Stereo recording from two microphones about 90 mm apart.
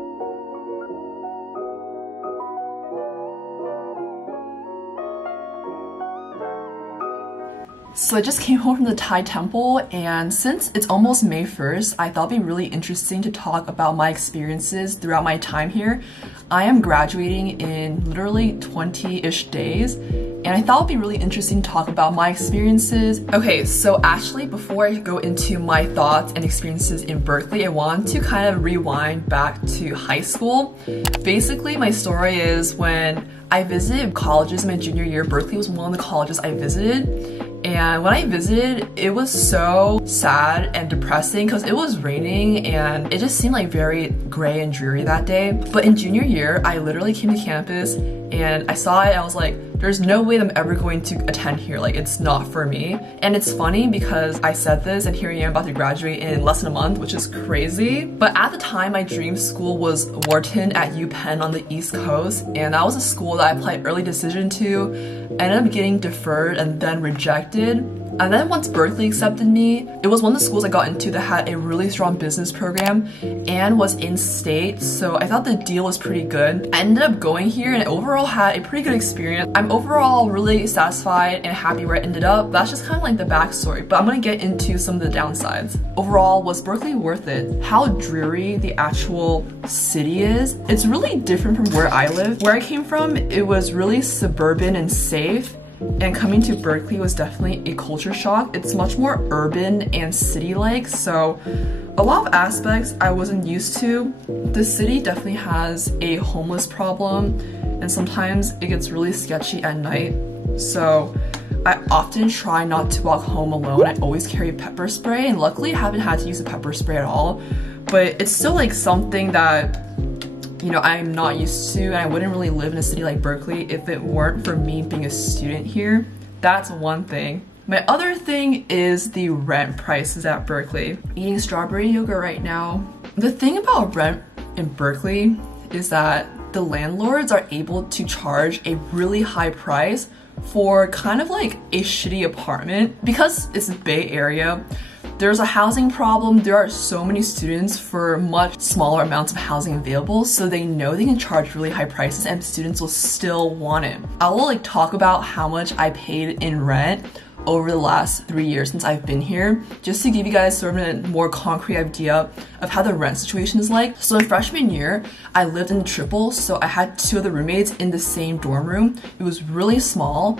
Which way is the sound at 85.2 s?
5° right (ahead or behind).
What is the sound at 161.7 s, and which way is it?
A woman's voice, centre (ahead or behind).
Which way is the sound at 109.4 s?
5° right (ahead or behind).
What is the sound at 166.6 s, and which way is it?
A woman's voice, 5° right (ahead or behind).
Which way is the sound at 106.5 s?
5° right (ahead or behind).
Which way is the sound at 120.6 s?
Centre (ahead or behind).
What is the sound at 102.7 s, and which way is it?
Speech, 5° left (ahead or behind).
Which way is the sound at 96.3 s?
10° left (ahead or behind).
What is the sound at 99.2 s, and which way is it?
Speech, 5° right (ahead or behind).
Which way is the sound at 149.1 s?
Centre (ahead or behind).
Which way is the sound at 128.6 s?
Centre (ahead or behind).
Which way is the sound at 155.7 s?
10° left (ahead or behind).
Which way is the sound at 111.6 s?
5° right (ahead or behind).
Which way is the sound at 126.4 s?
Centre (ahead or behind).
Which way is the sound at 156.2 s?
Centre (ahead or behind).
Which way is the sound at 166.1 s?
20° right (ahead or behind).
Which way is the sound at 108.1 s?
Centre (ahead or behind).